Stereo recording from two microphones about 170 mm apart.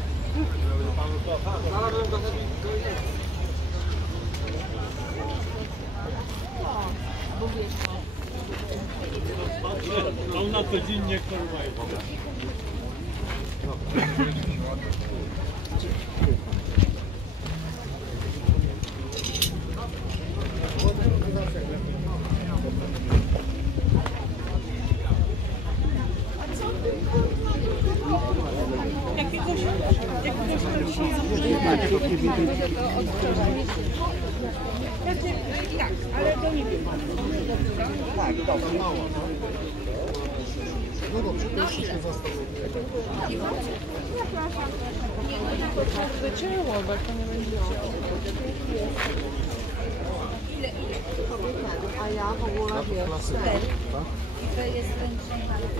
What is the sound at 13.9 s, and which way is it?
Speech, 50° right (ahead or behind).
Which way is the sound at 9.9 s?
40° right (ahead or behind).